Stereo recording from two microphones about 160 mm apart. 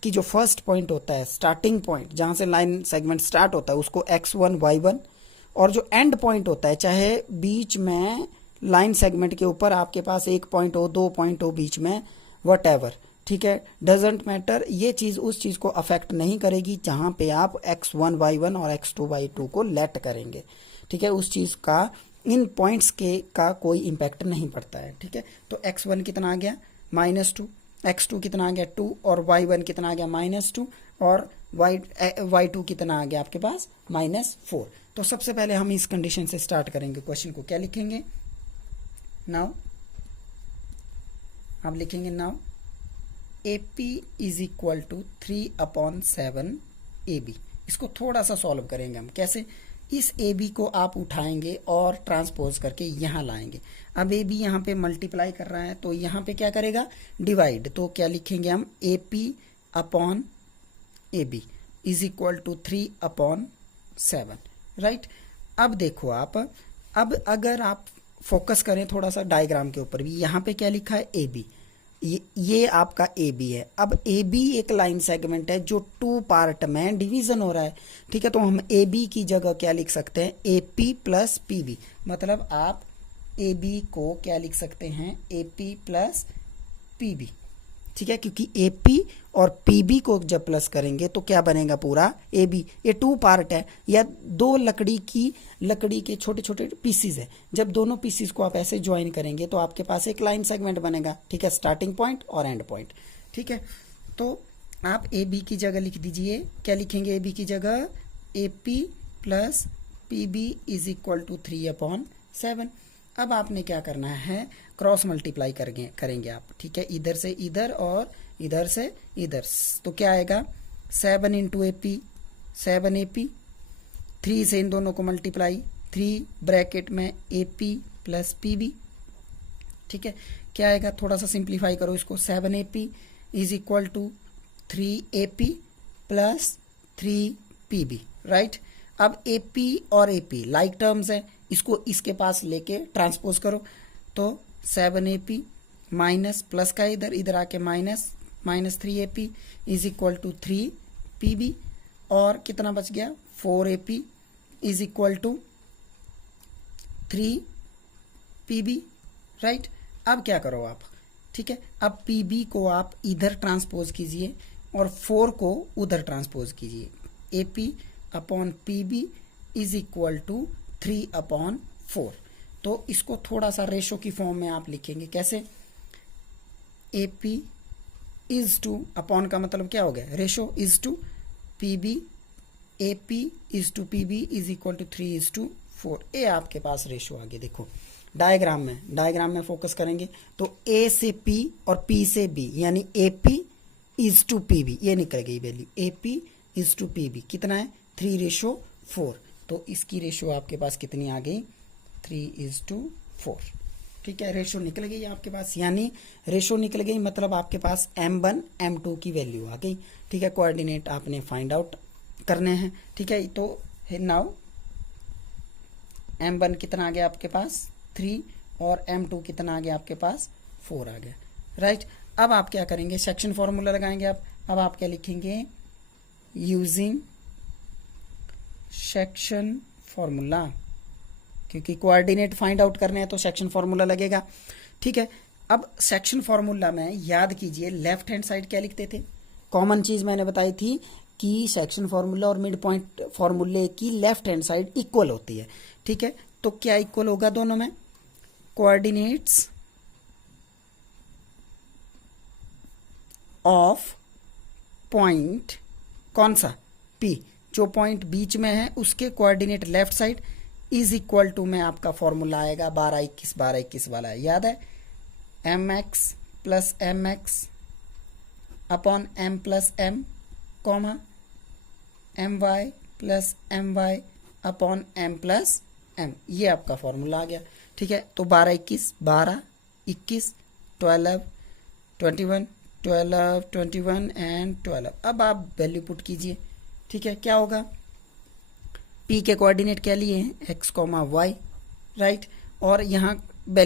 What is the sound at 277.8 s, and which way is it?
Speech, 70° left (ahead or behind).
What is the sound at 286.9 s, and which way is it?
A woman's voice, 50° left (ahead or behind).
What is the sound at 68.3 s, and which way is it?
A woman's voice, 65° left (ahead or behind).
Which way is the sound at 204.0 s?
50° left (ahead or behind).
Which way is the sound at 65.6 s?
70° left (ahead or behind).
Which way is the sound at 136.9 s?
60° left (ahead or behind).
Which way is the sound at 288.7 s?
65° left (ahead or behind).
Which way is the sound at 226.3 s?
60° left (ahead or behind).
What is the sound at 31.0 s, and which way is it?
Speech, 60° left (ahead or behind).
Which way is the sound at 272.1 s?
70° left (ahead or behind).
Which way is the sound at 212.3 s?
55° left (ahead or behind).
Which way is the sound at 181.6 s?
65° left (ahead or behind).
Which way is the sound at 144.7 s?
65° left (ahead or behind).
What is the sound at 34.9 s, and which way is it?
Speech, 55° left (ahead or behind).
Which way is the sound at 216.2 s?
65° left (ahead or behind).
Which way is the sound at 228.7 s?
70° left (ahead or behind).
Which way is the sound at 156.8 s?
65° left (ahead or behind).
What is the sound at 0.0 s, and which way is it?
Speech, 45° left (ahead or behind).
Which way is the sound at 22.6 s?
45° left (ahead or behind).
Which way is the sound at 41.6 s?
70° left (ahead or behind).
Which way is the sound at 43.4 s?
75° left (ahead or behind).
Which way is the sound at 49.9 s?
75° left (ahead or behind).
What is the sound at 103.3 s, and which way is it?
Speech, 65° left (ahead or behind).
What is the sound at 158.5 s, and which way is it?
Speech, 65° left (ahead or behind).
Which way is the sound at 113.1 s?
55° left (ahead or behind).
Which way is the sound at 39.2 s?
75° left (ahead or behind).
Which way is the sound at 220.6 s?
55° left (ahead or behind).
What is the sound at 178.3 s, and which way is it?
Speech, 50° left (ahead or behind).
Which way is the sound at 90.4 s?
40° left (ahead or behind).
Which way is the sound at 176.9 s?
65° left (ahead or behind).